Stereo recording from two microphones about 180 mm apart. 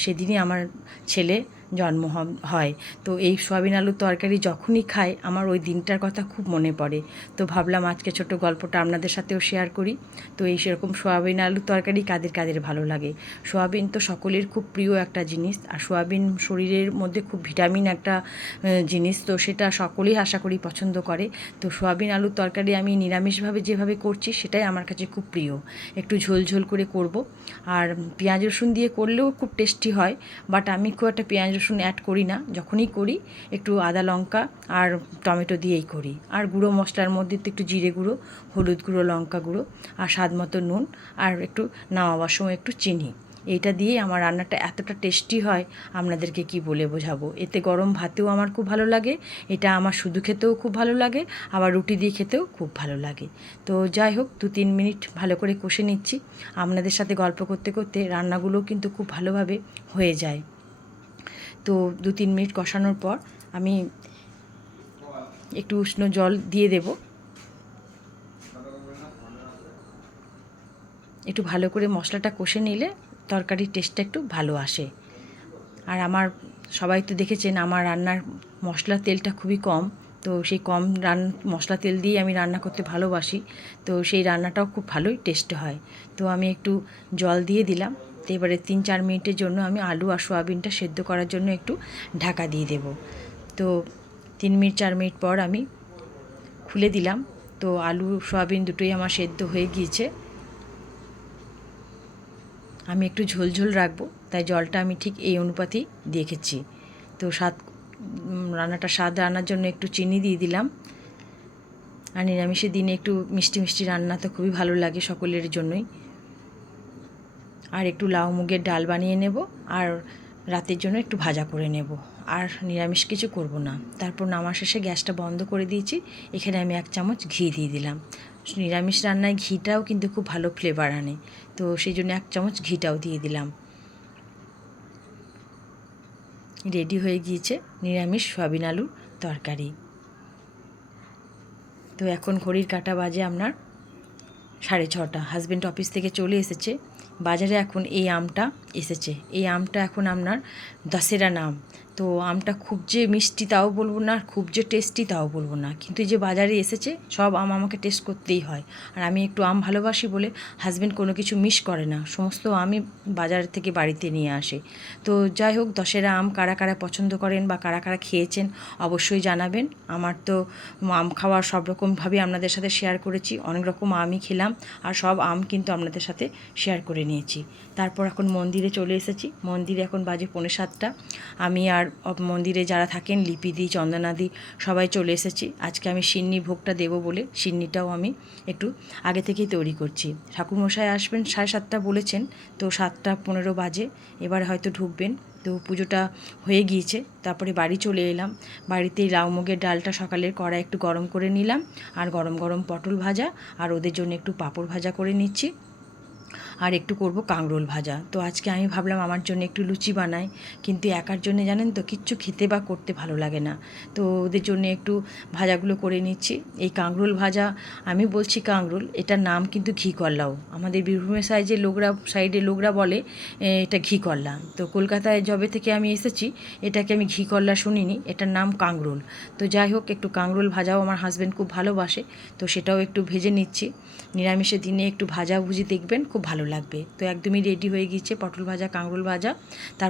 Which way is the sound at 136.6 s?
Centre (ahead or behind).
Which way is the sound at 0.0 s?
5° right (ahead or behind).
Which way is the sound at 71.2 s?
5° right (ahead or behind).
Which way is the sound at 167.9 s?
Centre (ahead or behind).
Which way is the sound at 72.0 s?
5° right (ahead or behind).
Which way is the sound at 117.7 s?
5° right (ahead or behind).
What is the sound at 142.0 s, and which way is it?
A woman's voice, 5° left (ahead or behind).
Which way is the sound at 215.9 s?
5° right (ahead or behind).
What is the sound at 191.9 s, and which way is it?
A woman's voice, centre (ahead or behind).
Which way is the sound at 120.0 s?
Centre (ahead or behind).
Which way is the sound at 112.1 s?
5° right (ahead or behind).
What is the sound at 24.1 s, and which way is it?
Speech, 10° right (ahead or behind).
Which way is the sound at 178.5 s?
40° right (ahead or behind).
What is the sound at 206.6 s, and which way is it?
A woman's voice, 5° right (ahead or behind).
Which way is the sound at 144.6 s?
5° left (ahead or behind).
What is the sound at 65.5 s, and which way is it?
Speech, 5° right (ahead or behind).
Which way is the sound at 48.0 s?
10° right (ahead or behind).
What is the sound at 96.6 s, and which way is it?
A woman's voice, 5° right (ahead or behind).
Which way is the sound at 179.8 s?
5° left (ahead or behind).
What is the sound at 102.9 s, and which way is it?
A woman's voice, 5° right (ahead or behind).